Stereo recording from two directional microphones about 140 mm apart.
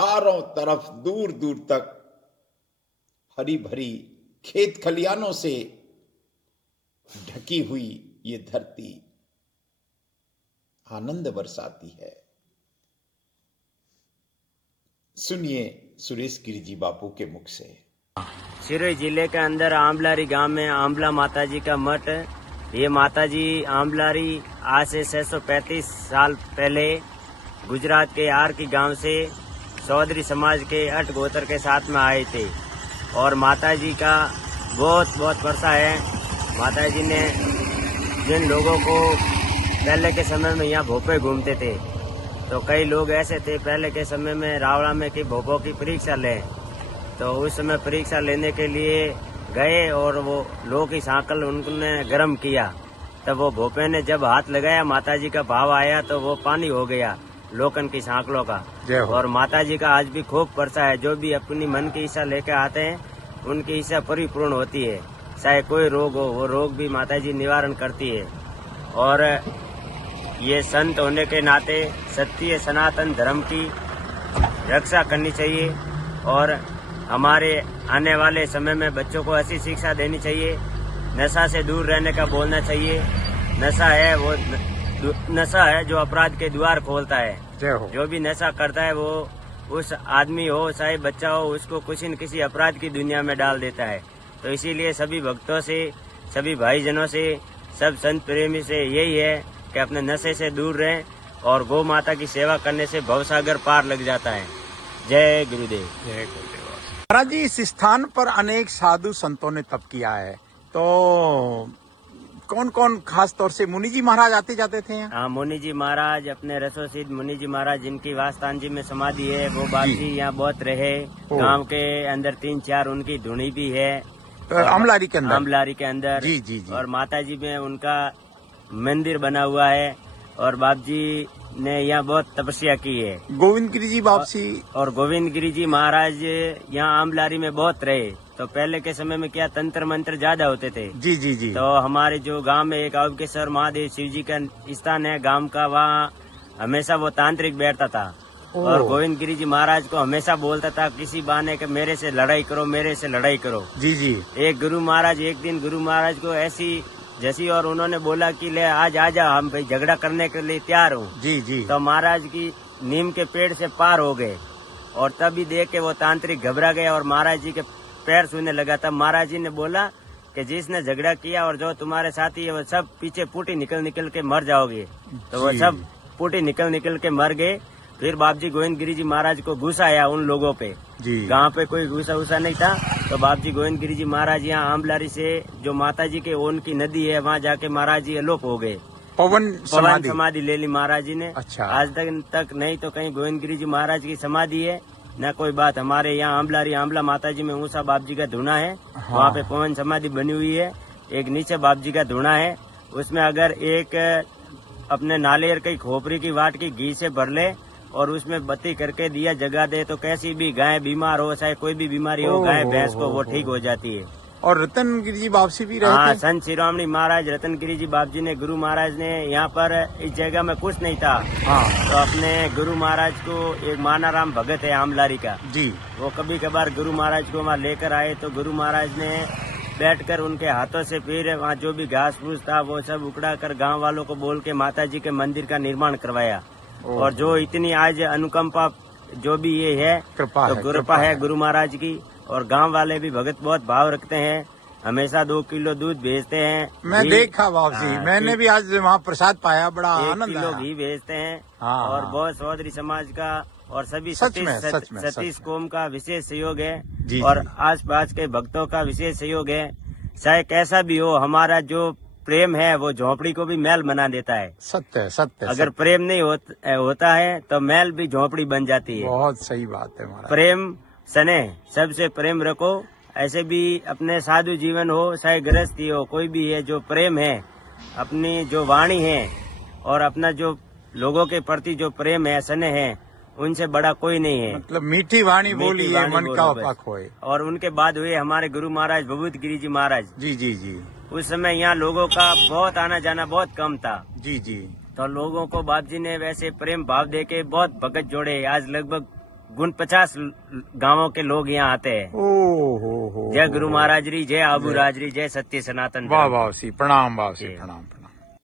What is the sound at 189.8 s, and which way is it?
A man's voice, 25° right (ahead or behind).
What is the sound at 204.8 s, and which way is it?
A man's voice, 20° right (ahead or behind).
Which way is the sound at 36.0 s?
65° right (ahead or behind).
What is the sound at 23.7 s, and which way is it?
Speech, 15° right (ahead or behind).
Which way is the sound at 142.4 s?
15° right (ahead or behind).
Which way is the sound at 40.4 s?
20° right (ahead or behind).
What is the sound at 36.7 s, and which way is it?
Vehicle, 80° right.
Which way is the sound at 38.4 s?
90° right.